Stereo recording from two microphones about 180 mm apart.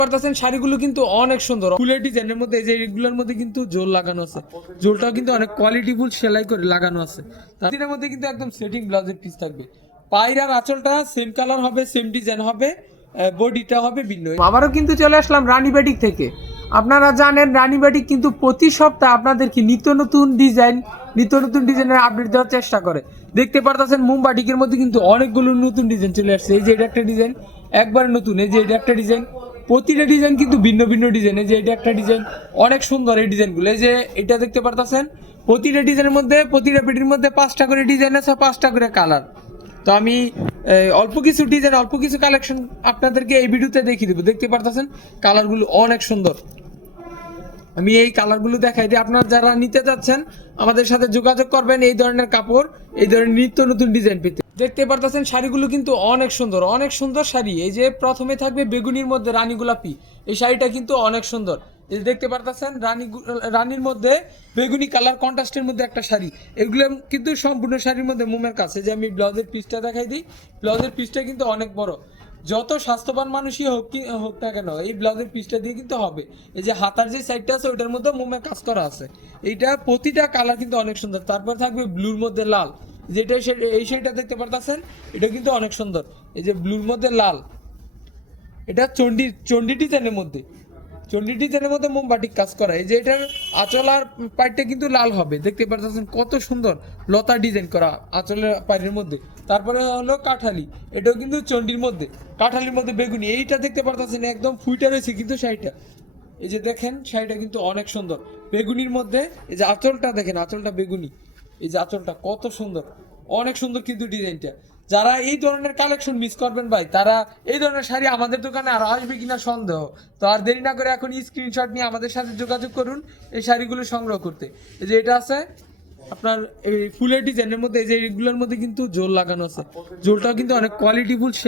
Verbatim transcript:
পারতেছেন শাড়িগুলো কিন্তু অনেক সুন্দর ফুলের ডিজাইনের মধ্যে, এই যে এগুলোর মধ্যে কিন্তু জোল লাগানো আছে, জোলটাও কিন্তু অনেক কোয়ালিটিফুল সেলাই করে লাগানো আছে। তার মধ্যে কিন্তু একদম সেটিং ব্লাউজের পিস থাকবে, পায়রার আঁচলটা সেম কালার হবে, সেম ডিজাইন হবে, বডিটা হবে ভিন্ন। আবারও কিন্তু চলে আসলাম রানীবাটিক থেকে। আপনারা জানেন রানীবাটিক কিন্তু প্রতি সপ্তাহে আপনাদেরকে নিত্য নতুন ডিজাইন নিত্য নতুন ডিজাইনের আপডেট দেওয়ার চেষ্টা করে। দেখতে পারতেছেন মোমবাটিকের মধ্যে কিন্তু অনেকগুলো নতুন ডিজাইন চলে আসছে। এই যে এটা একটা ডিজাইন একবার নতুন, এই যে এটা একটা ডিজাইন, প্রতিটা ডিজাইন কিন্তু ভিন্ন ভিন্ন ডিজাইন। এই যে এটা একটা ডিজাইন অনেক সুন্দর এই ডিজাইনগুলো। এই যে এটা দেখতে পারতেছেন প্রতিটা ডিজাইনের মধ্যে প্রতিটা পেটির মধ্যে পাঁচটা করে ডিজাইন আছে, পাঁচটা করে কালার। তো আমি অল্প কিছু ডিজাইন অল্প কিছু কালেকশন আপনাদেরকে এই ভিডিওতে দেখিয়ে দেবো। দেখতে পারতেছেন কালারগুলো অনেক সুন্দর। আমি এই কালারগুলো দেখাই দিই, আপনারা যারা নিতে যাচ্ছেন আমাদের সাথে যোগাযোগ করবেন এই ধরনের কাপড়, এই ধরনের নিত্য নতুন ডিজাইন পেতে। দেখতে পারতেছেন শাড়িগুলো কিন্তু অনেক সুন্দর, অনেক সুন্দর শাড়ি। এই যে প্রথমে থাকবে বেগুনির মধ্যে রানী গোলাপি, এই শাড়িটা কিন্তু অনেক সুন্দর। এই যে দেখতে পারতেছেন রানী রানীর মধ্যে বেগুনি কালার কন্ট্রাস্টের মধ্যে একটা শাড়ি। এগুলো কিন্তু সম্পূর্ণ শাড়ির মধ্যে মোমের কাছে। যে আমি ব্লাউজের পিসটা দেখাই দিই, ব্লাউজের পিসটা কিন্তু অনেক বড়, যত স্বাস্থ্যবান মানুষই হোক কি হোক না কেন এই ব্লাউজের পিসটা দিয়ে কিন্তু হবে। এই যে হাতার যে সাইডটা আছে ওইটার মধ্যে মোমের কাজ করা আছে। এইটা প্রতিটা কালার কিন্তু অনেক সুন্দর। তারপর থাকবে ব্লুর মধ্যে লাল, যেটা এই শাড়িটা দেখতে পারতেছেন এটা কিন্তু অনেক সুন্দর। এই যে ব্লুর মধ্যে লাল, এটা চণ্ডী চণ্ডী ডিজাইনের মধ্যে চণ্ডী ডিজাইনের মধ্যে মোমবাটিক কাজ করা। এই যে এটার আঁচল আর পাইটটা কিন্তু লাল হবে। দেখতে পারতেছেন কত সুন্দর লতা ডিজাইন করা আঁচলের পাইটের মধ্যে। তারপরে হলো কাঠালি, এটাও কিন্তু চণ্ডীর মধ্যে, কাঠালির মধ্যে বেগুনি। এইটা দেখতে পারতেছেন একদম ফুইটা রয়েছে কিন্তু শাড়িটা। এই যে দেখেন শাড়িটা কিন্তু অনেক সুন্দর বেগুনির মধ্যে। এই যে আঁচলটা দেখেন, আঁচলটা বেগুনি, এই যে আঁচলটা কত সুন্দর, অনেক সুন্দর কিন্তু ডিজাইনটা। যারা এই ধরনের কালেকশন মিস করবেন ভাই, তারা এই ধরনের শাড়ি আমাদের দোকানে আর আসবে কিনা সন্দেহ। তো আর দেরি না করে এখন স্ক্রিনশট নিয়ে আমাদের সাথে যোগাযোগ করুন এই শাড়িগুলো সংগ্রহ করতে। এই যে এটা আছে আপনার এই ফুলের ডিজাইনের মধ্যে, এই যে এগুলোর মধ্যে কিন্তু জোল লাগানো আছে, জোলটাও কিন্তু অনেক কোয়ালিটিফুল।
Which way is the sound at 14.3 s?
15° left (ahead or behind).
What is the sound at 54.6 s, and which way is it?
Speech, 45° left (ahead or behind).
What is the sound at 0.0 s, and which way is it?
A man's voice, 45° left (ahead or behind).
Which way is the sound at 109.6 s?
45° left (ahead or behind).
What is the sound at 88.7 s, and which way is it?
Speech, 55° left (ahead or behind).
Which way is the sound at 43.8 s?
55° left (ahead or behind).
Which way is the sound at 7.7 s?
20° left (ahead or behind).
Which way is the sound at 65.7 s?
55° left (ahead or behind).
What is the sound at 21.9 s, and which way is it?
A man's voice, 15° left (ahead or behind).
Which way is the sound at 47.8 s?
55° left (ahead or behind).